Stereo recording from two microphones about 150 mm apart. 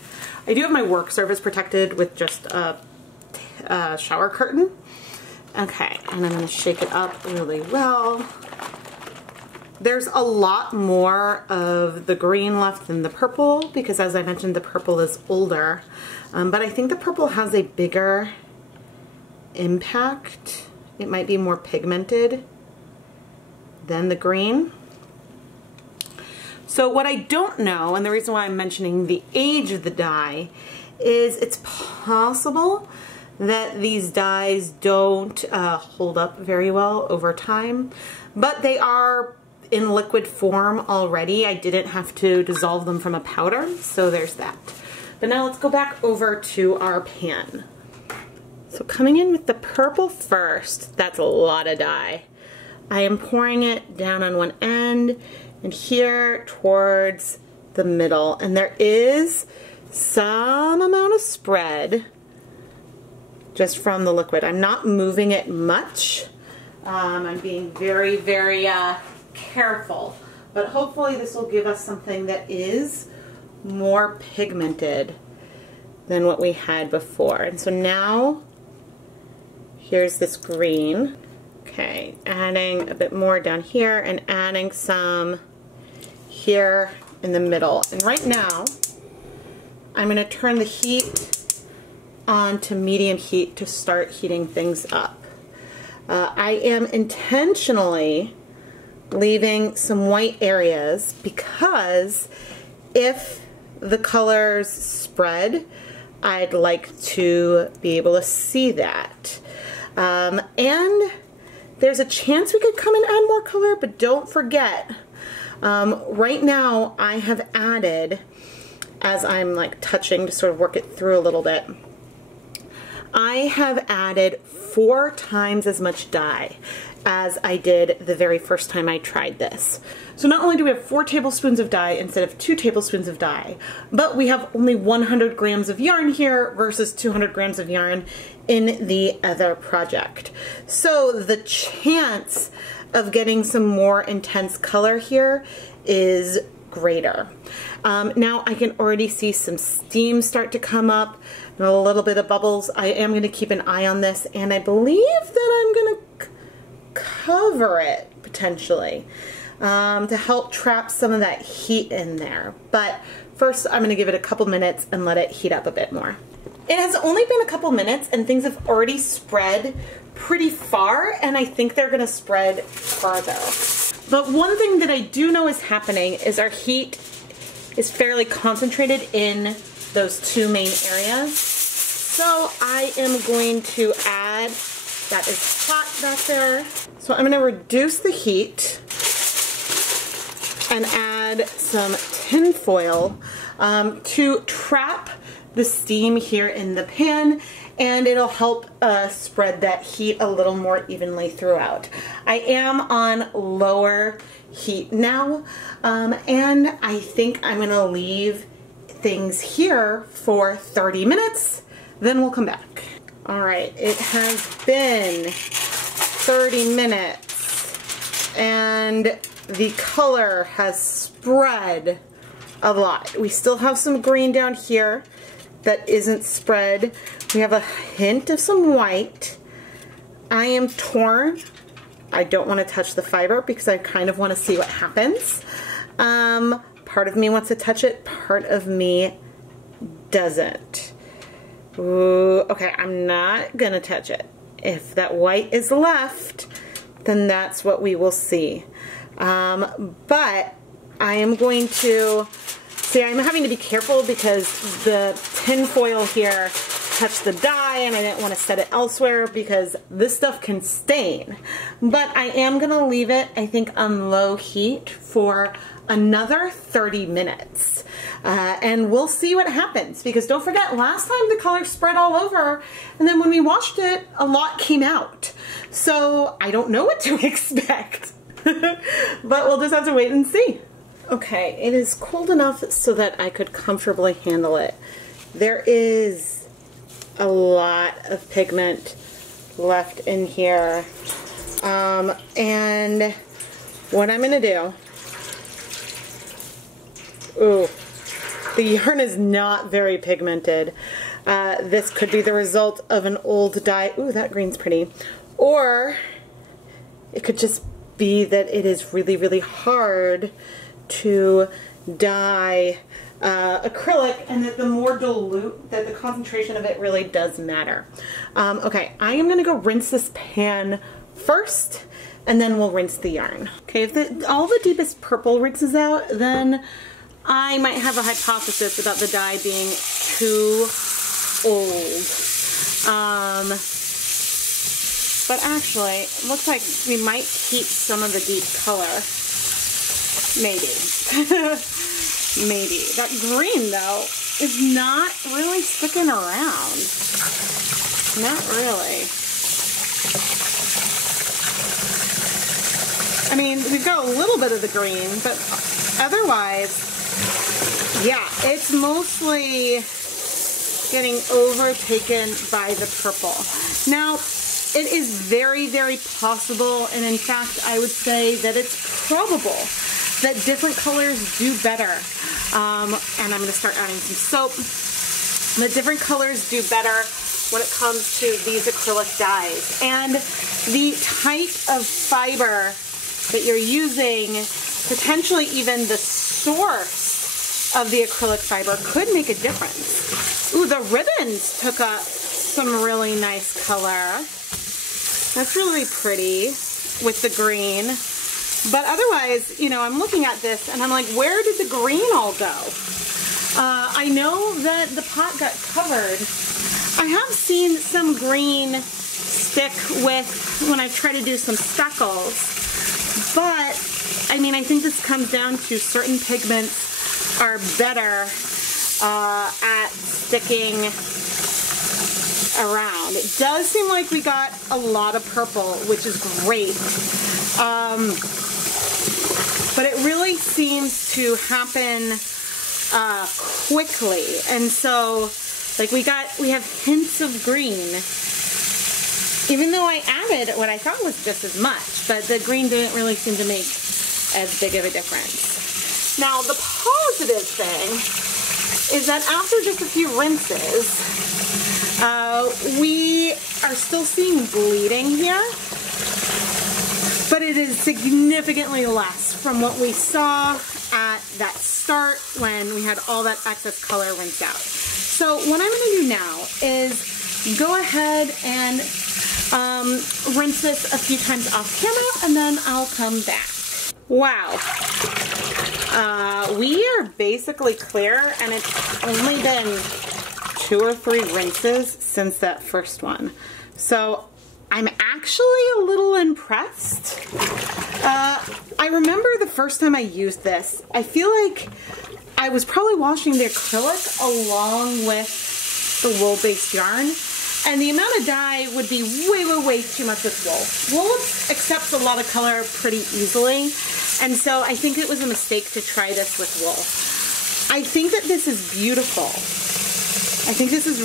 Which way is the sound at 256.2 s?
20° left (ahead or behind).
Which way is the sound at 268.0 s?
65° left (ahead or behind).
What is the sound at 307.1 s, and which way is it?
Speech, 30° left (ahead or behind).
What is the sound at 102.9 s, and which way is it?
Speech, 25° left (ahead or behind).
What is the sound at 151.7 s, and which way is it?
Speech, 30° left (ahead or behind).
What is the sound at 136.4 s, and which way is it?
Speech, 30° left (ahead or behind).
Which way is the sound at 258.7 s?
65° left (ahead or behind).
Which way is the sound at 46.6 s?
30° left (ahead or behind).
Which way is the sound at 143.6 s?
70° left (ahead or behind).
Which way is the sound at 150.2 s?
65° left (ahead or behind).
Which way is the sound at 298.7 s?
30° left (ahead or behind).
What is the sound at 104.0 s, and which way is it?
Speech, 60° left (ahead or behind).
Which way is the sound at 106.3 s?
60° left (ahead or behind).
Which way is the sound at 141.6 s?
60° left (ahead or behind).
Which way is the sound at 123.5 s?
60° left (ahead or behind).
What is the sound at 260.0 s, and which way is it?
Speech, 30° left (ahead or behind).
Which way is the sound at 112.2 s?
30° left (ahead or behind).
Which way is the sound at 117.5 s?
60° left (ahead or behind).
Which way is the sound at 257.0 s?
75° left (ahead or behind).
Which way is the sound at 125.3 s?
30° left (ahead or behind).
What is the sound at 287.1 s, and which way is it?
Speech, 25° left (ahead or behind).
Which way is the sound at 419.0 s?
20° left (ahead or behind).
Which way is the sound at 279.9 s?
30° left (ahead or behind).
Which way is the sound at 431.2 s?
25° left (ahead or behind).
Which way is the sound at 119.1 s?
30° left (ahead or behind).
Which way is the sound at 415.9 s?
30° left (ahead or behind).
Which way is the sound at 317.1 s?
30° left (ahead or behind).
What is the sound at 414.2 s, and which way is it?
Frying, 25° left (ahead or behind).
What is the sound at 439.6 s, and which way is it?
Speech, 30° left (ahead or behind).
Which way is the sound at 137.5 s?
60° left (ahead or behind).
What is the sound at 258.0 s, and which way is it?
Speech, 30° left (ahead or behind).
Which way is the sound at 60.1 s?
60° left (ahead or behind).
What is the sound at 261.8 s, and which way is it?
Speech, 70° left (ahead or behind).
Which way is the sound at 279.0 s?
30° left (ahead or behind).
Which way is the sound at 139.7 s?
25° left (ahead or behind).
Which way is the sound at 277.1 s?
70° left (ahead or behind).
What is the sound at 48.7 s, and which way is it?
Speech, 60° left (ahead or behind).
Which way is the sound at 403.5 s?
30° left (ahead or behind).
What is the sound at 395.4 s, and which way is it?
Speech, 25° left (ahead or behind).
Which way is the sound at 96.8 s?
25° left (ahead or behind).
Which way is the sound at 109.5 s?
65° left (ahead or behind).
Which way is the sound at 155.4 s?
65° left (ahead or behind).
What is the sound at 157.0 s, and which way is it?
Throat clearing, 60° left (ahead or behind).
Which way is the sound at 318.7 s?
65° left (ahead or behind).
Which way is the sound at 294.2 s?
30° left (ahead or behind).